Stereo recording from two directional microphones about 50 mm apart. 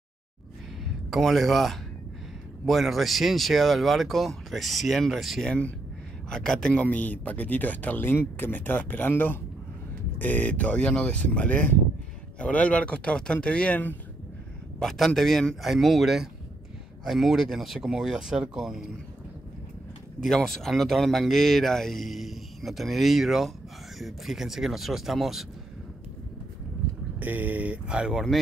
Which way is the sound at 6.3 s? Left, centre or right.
Centre.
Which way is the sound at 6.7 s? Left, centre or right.
Left.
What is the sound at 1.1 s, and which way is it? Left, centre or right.
Speech, centre.